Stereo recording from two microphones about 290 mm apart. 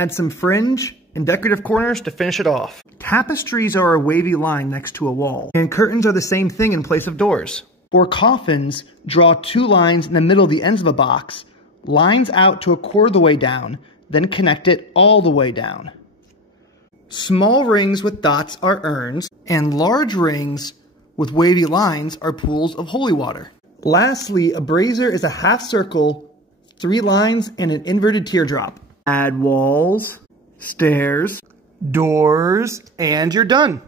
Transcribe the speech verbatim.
Add some fringe and decorative corners to finish it off. Tapestries are a wavy line next to a wall, and curtains are the same thing in place of doors. For coffins, draw two lines in the middle of the ends of a box, lines out to a quarter of the way down, then connect it all the way down. Small rings with dots are urns, and large rings with wavy lines are pools of holy water. Lastly, a brazier is a half circle, three lines, and an inverted teardrop. Add walls, stairs, doors, and you're done.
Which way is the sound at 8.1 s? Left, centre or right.
Centre.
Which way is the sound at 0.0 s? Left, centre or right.
Centre.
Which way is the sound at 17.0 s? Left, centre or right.
Centre.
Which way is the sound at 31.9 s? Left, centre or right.
Centre.